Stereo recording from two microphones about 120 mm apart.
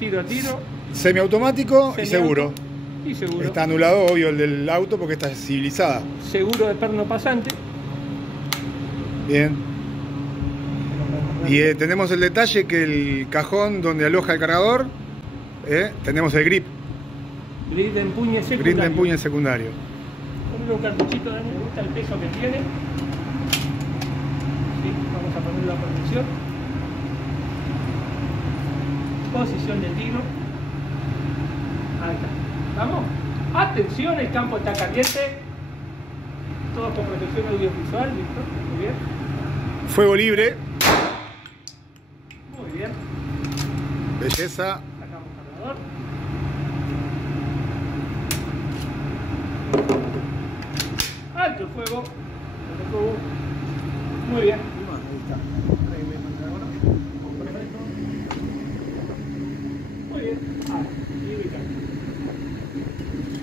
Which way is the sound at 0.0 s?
20° right (ahead or behind).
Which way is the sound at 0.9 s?
Centre (ahead or behind).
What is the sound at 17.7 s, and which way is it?
Speech, 35° right (ahead or behind).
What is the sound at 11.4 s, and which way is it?
A man's voice, 5° left (ahead or behind).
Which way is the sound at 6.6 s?
20° right (ahead or behind).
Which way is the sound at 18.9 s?
10° left (ahead or behind).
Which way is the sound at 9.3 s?
Centre (ahead or behind).